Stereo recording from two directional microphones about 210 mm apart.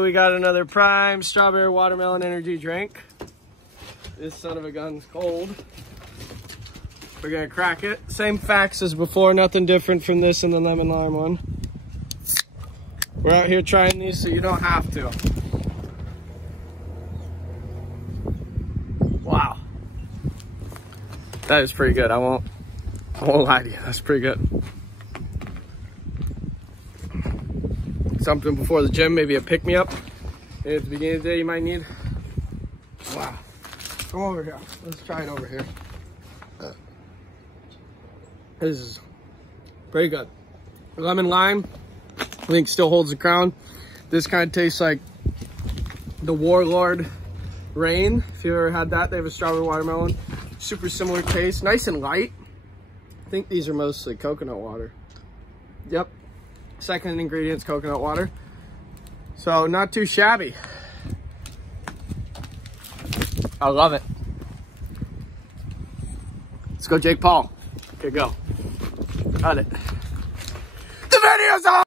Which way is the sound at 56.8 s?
10° right (ahead or behind).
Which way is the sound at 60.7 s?
10° right (ahead or behind).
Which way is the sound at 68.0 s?
5° right (ahead or behind).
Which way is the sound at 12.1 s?
15° right (ahead or behind).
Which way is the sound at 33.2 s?
5° right (ahead or behind).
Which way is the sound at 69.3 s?
5° right (ahead or behind).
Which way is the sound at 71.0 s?
15° right (ahead or behind).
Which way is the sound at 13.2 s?
35° right (ahead or behind).